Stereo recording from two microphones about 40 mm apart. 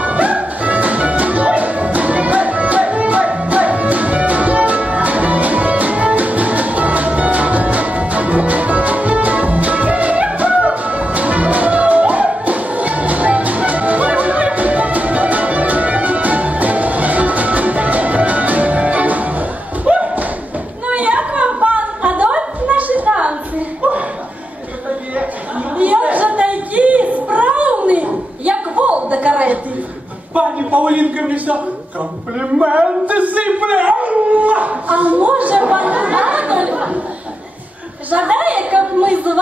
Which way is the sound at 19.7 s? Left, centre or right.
Right.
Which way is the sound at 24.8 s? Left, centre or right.
Right.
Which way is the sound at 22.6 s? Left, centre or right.
Right.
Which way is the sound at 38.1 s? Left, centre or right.
Right.